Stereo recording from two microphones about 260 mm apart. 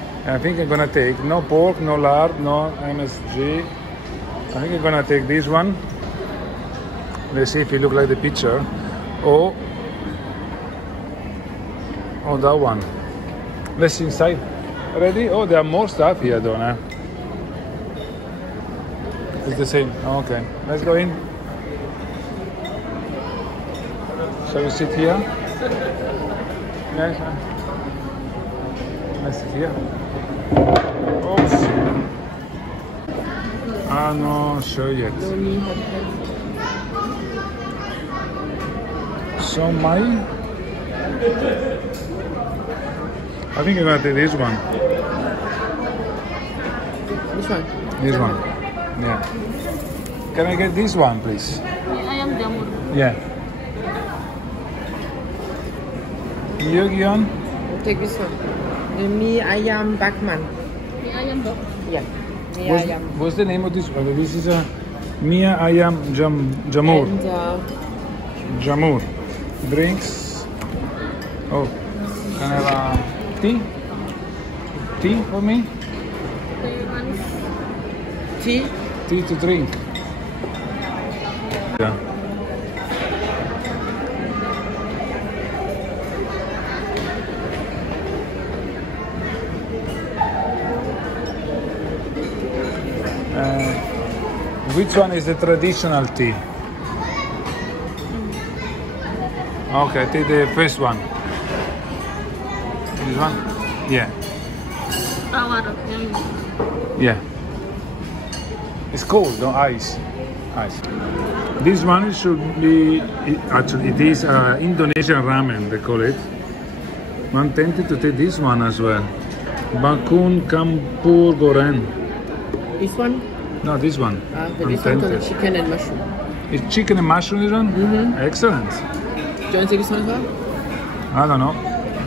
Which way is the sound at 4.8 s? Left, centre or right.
Centre.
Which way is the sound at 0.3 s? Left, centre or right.
Centre.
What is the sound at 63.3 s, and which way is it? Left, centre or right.
Speech, centre.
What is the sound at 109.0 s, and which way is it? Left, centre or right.
Speech, centre.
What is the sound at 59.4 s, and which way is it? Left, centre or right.
A woman's voice, centre.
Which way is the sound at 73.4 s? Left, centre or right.
Centre.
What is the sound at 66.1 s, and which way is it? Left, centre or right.
A man's voice, centre.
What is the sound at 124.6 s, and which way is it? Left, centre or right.
Speech, centre.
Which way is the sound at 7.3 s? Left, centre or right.
Centre.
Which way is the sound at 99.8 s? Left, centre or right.
Centre.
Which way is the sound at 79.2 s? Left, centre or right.
Centre.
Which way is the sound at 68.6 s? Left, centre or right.
Centre.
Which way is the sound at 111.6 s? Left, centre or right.
Centre.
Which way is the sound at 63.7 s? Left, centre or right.
Right.